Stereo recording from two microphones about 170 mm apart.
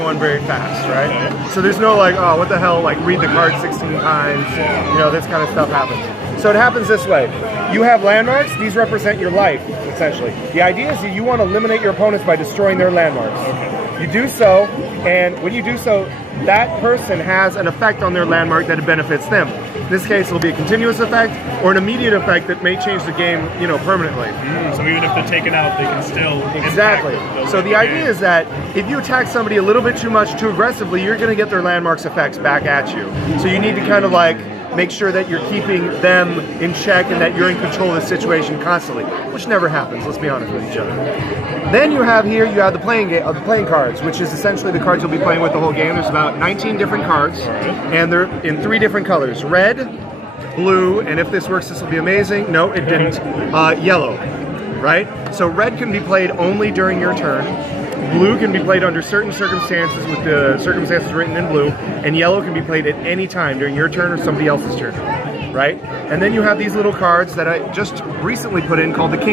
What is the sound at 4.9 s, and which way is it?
Speech, 10° right (ahead or behind).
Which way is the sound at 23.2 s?
10° right (ahead or behind).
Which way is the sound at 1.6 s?
5° right (ahead or behind).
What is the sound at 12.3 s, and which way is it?
Speech, 15° right (ahead or behind).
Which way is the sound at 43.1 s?
15° left (ahead or behind).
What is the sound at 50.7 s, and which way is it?
A man's voice, 5° right (ahead or behind).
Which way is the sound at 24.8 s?
60° left (ahead or behind).